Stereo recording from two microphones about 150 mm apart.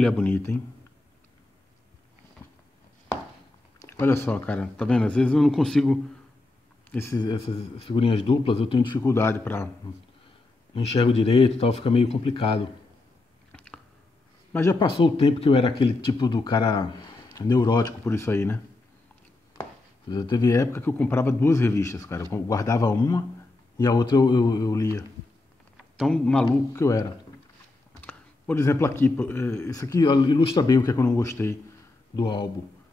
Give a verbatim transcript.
Olha bonita, hein? Olha só, cara, tá vendo? Às vezes eu não consigo... Esses, essas figurinhas duplas eu tenho dificuldade pra... Não enxergo direito e tal, fica meio complicado. Mas já passou o tempo que eu era aquele tipo do cara neurótico por isso aí, né? Já teve época que eu comprava duas revistas, cara. Eu guardava uma e a outra eu, eu, eu lia. Tão maluco que eu era. Por exemplo, aqui, isso aqui ilustra bem o que é que eu não gostei do álbum.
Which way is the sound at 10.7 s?
40° left (ahead or behind).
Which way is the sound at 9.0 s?
15° left (ahead or behind).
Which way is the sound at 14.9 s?
35° left (ahead or behind).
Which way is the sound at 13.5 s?
5° left (ahead or behind).